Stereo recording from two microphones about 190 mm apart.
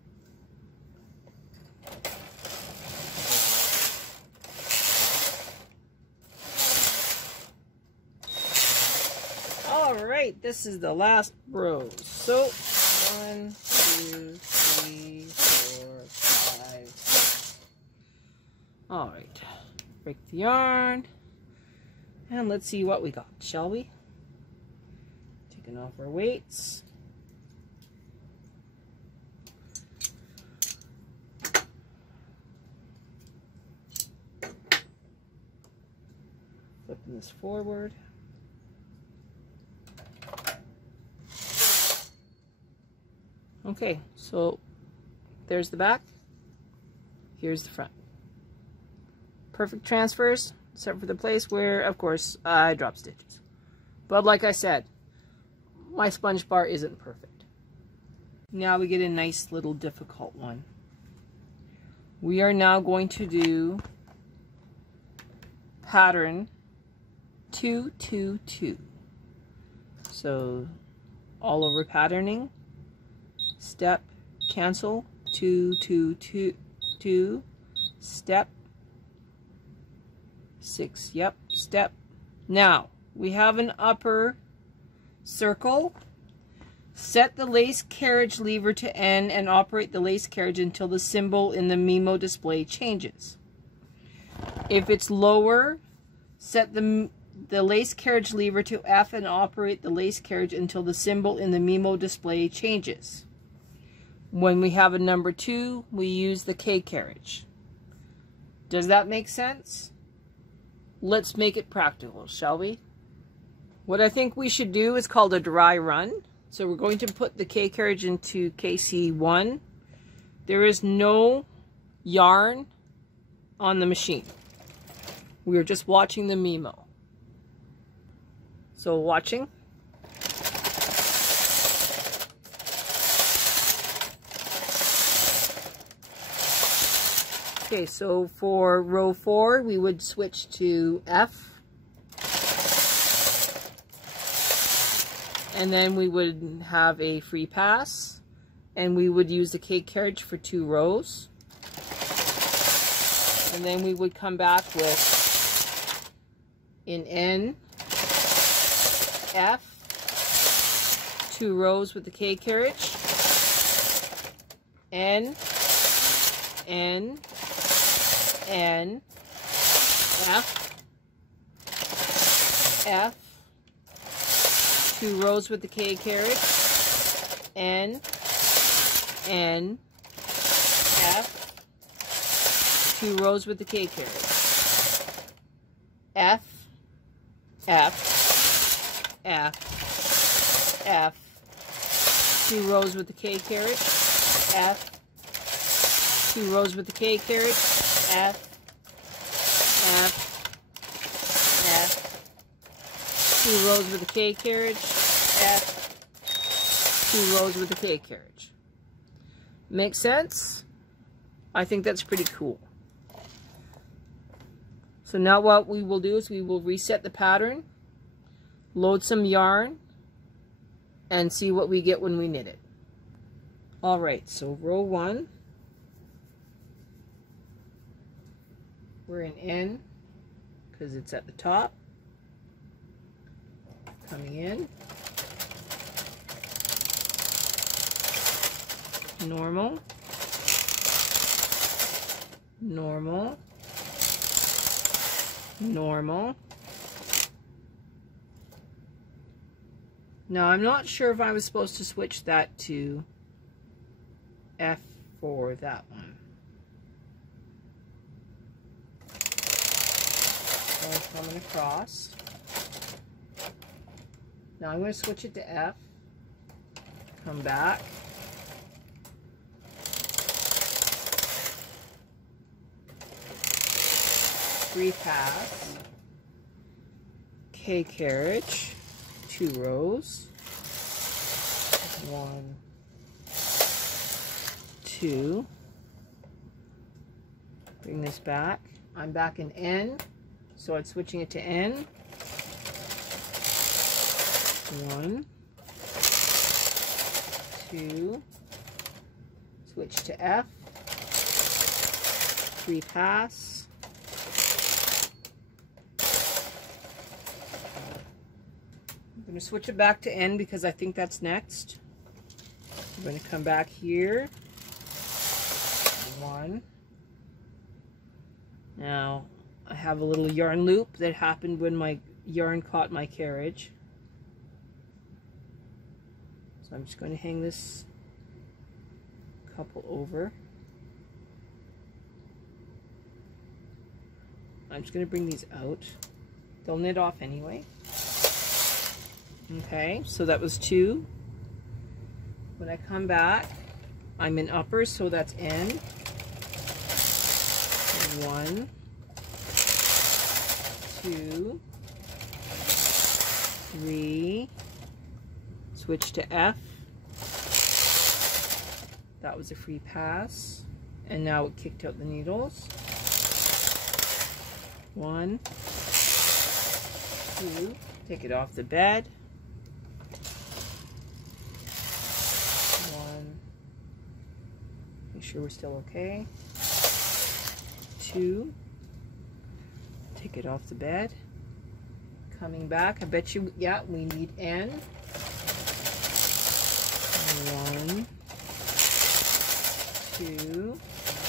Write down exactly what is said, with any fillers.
All right, this is the last row. So one, two, three, four, five, six. All right, break the yarn, and let's see what we got, shall we? Taking off our weights. Flipping this forward. Okay, so there's the back, here's the front. Perfect transfers, except for the place where, of course, I drop stitches. But like I said, my sponge bar isn't perfect. Now we get a nice little difficult one. We are now going to do pattern two two two. So all over patterning. Step, cancel, two, two, two, two, step, six, yep, step. Now, we have an upper circle. Set the lace carriage lever to N and operate the lace carriage until the symbol in the Mimo display changes. If it's lower, set the the lace carriage lever to F and operate the lace carriage until the symbol in the Mimo display changes. When we have a number two, we use the K carriage. Does that make sense? Let's make it practical, shall we? What I think we should do is called a dry run. So we're going to put the K carriage into K C one. There is no yarn on the machine. We are just watching the Mimo. So watching. Okay, so for row four, we would switch to F. And then we would have a free pass. And we would use the K carriage for two rows. And then we would come back with in N, F, two rows with the K carriage, N, N, N, F, F, two rows with the K carriage, N, N, F, two rows with the K carriage, F, F, F, F, two rows with the K carriage, F, two rows with the K carriage, F, F, F, two rows with the K carriage, F, two rows with the K carriage. Makes sense? I think that's pretty cool. So now what we will do is we will reset the pattern, load some yarn, and see what we get when we knit it. Alright, so row one, we're in N because it's at the top, coming in, normal, normal, normal. Now I'm not sure if I was supposed to switch that to F four, that one. So coming across. Now I'm going to switch it to F, come back, repass, K carriage, two rows, one, two, bring this back. I'm back in N, so I'm switching it to N. One, two, switch to F, repass, I'm going to switch it back to N because I think that's next. I'm going to come back here, one. Now I have a little yarn loop that happened when my yarn caught my carriage. So I'm just going to hang this couple over. I'm just going to bring these out. They'll knit off anyway. Okay, so that was two. When I come back, I'm in upper, so that's N. One, two, three, switch to F. That was a free pass, and now it kicked out the needles. One, two, take it off the bed. One, make sure we're still okay. Two, take it off the bed. Coming back, I bet you, yeah, we need N. One, two,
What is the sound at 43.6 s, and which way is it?
Speech, 30° left (ahead or behind).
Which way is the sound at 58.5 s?
35° left (ahead or behind).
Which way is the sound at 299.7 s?
55° left (ahead or behind).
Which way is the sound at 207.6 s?
20° left (ahead or behind).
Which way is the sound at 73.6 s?
30° left (ahead or behind).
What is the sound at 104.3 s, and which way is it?
Speech, 30° left (ahead or behind).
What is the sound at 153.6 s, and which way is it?
Speech, 30° left (ahead or behind).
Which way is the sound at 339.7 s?
40° left (ahead or behind).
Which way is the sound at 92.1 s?
35° left (ahead or behind).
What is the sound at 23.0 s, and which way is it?
Speech, 30° left (ahead or behind).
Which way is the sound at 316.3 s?
50° left (ahead or behind).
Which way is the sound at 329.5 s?
45° left (ahead or behind).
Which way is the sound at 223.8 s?
25° left (ahead or behind).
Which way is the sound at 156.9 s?
35° left (ahead or behind).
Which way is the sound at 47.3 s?
25° left (ahead or behind).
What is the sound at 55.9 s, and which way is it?
Speech, 20° left (ahead or behind).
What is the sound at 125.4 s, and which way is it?
Speech, 40° left (ahead or behind).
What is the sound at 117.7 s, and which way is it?
Speech, 5° right (ahead or behind).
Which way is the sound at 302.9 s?
45° left (ahead or behind).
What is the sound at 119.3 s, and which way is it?
Speech, 30° left (ahead or behind).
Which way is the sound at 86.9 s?
35° left (ahead or behind).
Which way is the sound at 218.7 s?
25° left (ahead or behind).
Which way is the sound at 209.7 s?
25° left (ahead or behind).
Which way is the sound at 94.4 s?
25° left (ahead or behind).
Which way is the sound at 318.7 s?
40° left (ahead or behind).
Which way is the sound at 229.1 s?
60° left (ahead or behind).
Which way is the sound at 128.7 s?
10° left (ahead or behind).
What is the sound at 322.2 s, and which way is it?
Speech, 45° left (ahead or behind).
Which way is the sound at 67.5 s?
25° left (ahead or behind).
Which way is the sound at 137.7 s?
15° left (ahead or behind).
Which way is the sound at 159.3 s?
35° left (ahead or behind).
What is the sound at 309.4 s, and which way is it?
Speech, 55° left (ahead or behind).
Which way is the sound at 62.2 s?
30° left (ahead or behind).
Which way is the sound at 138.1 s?
15° left (ahead or behind).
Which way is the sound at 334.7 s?
45° left (ahead or behind).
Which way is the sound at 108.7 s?
30° left (ahead or behind).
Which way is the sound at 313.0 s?
45° left (ahead or behind).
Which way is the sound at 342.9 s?
55° left (ahead or behind).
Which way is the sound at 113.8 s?
25° left (ahead or behind).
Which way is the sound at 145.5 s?
20° left (ahead or behind).